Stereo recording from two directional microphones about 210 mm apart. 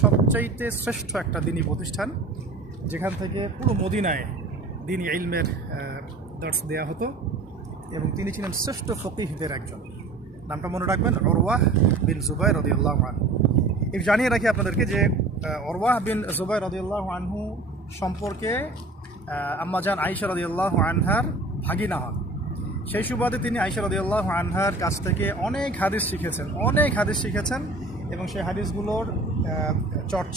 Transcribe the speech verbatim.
সবচাইতে শ্রেষ্ঠ একটা দিনী প্রতিষ্ঠান, যেখান থেকে পুরো মদিনায় দিনী ইলমের দর্স দেয়া হতো এবং তিনি ছিলেন শ্রেষ্ঠ ফকিহদের একজন। নামটা মনে রাখবেন, উরওয়াহ বিন জুবাইর রাদিয়াল্লাহু আনহু। এই জানিয়ে রাখি আপনাদেরকে যে উরওয়াহ বিন জুবাইর রাদিয়াল্লাহু আনহু সম্পর্কে আম্মাজান আয়েশা রাদিয়াল্লাহু আনহার ভাগিনা হন। সেই সুবাদে তিনি আয়েশা রাদিয়াল্লাহু আনহার কাছ থেকে অনেক হাদিস শিখেছেন, অনেক হাদিস শিখেছেন এবং সেই হাদিসগুলোর চর্চা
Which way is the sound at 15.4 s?
Centre (ahead or behind).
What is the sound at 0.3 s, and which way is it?
Speech, 10° right (ahead or behind).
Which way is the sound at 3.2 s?
25° right (ahead or behind).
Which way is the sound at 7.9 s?
15° right (ahead or behind).